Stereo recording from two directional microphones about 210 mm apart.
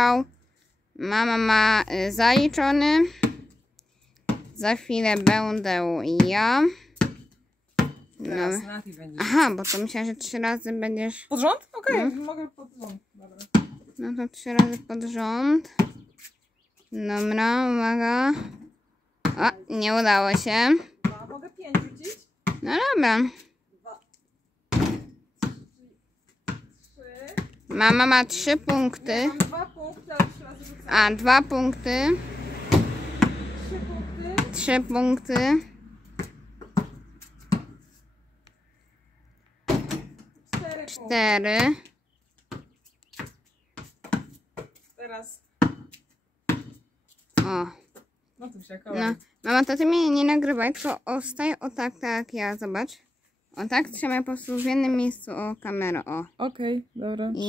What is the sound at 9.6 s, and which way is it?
Speech, 15° right (ahead or behind).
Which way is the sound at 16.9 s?
Centre (ahead or behind).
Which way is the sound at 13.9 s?
Centre (ahead or behind).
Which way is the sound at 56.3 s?
25° right (ahead or behind).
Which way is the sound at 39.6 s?
Centre (ahead or behind).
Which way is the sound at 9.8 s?
Centre (ahead or behind).